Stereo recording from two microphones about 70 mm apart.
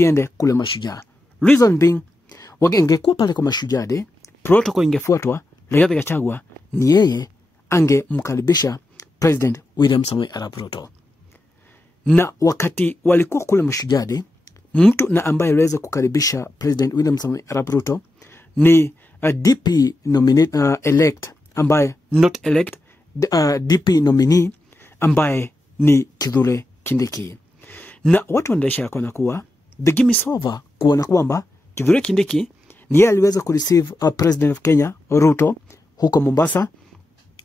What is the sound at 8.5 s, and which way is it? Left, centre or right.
Speech, left.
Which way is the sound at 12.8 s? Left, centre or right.
Left.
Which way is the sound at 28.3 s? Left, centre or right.
Left.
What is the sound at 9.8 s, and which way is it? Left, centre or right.
Speech, left.